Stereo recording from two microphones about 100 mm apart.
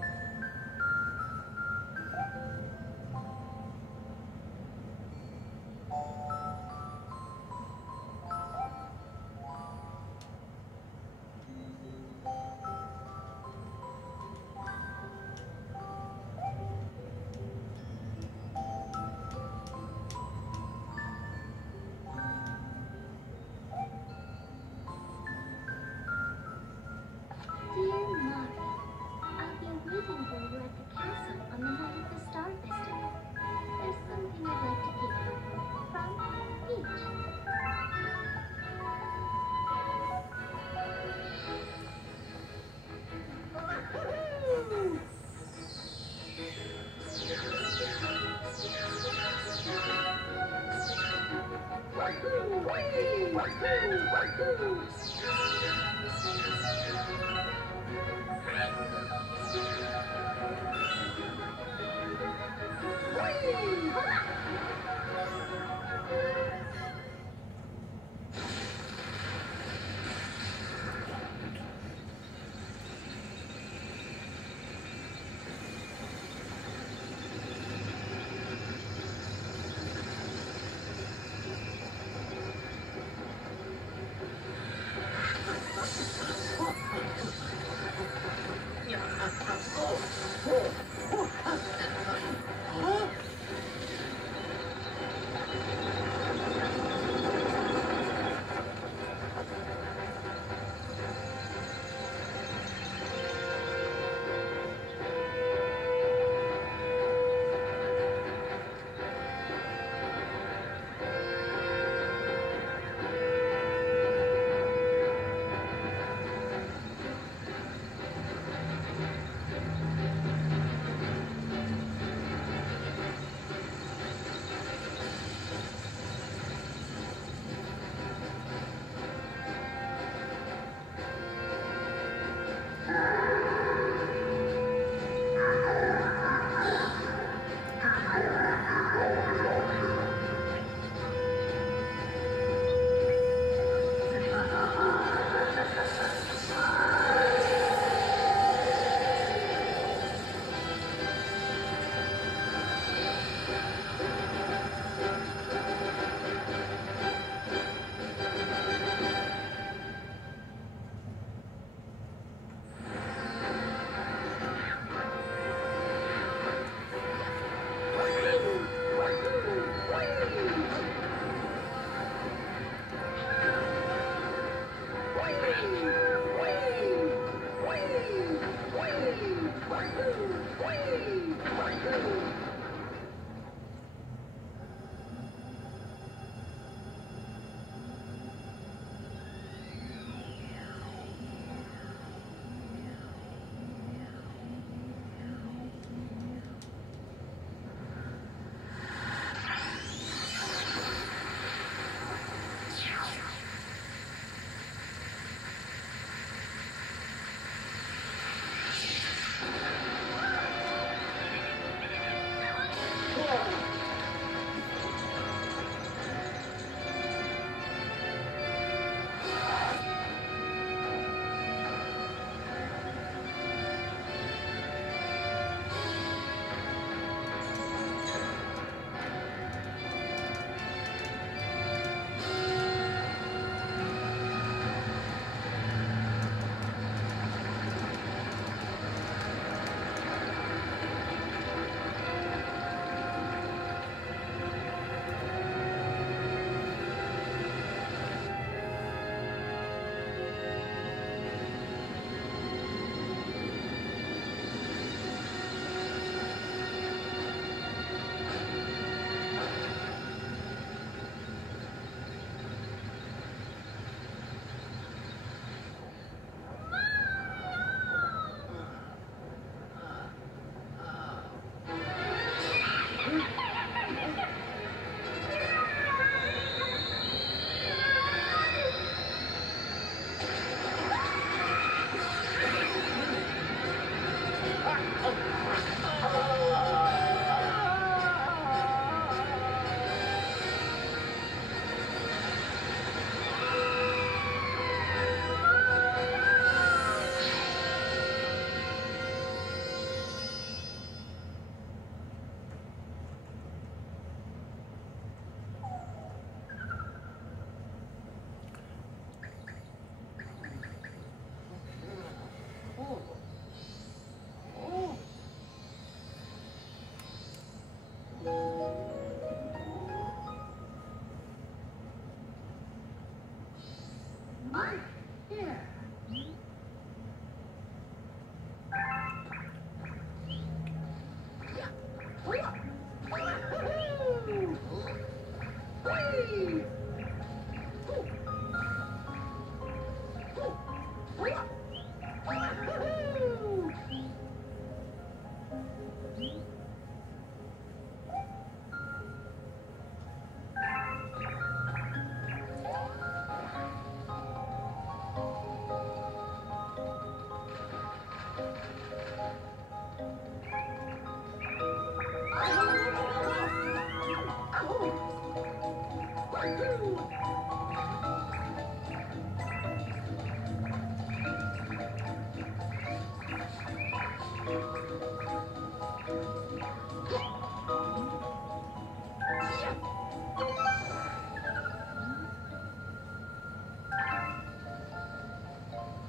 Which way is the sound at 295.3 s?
10° right (ahead or behind).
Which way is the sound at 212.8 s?
5° right (ahead or behind).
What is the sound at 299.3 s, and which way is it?
Music, 35° left (ahead or behind).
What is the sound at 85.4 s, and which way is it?
Train, 5° right (ahead or behind).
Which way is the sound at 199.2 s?
5° right (ahead or behind).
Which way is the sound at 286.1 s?
5° right (ahead or behind).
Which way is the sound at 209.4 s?
5° right (ahead or behind).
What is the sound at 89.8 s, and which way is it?
Music, 5° right (ahead or behind).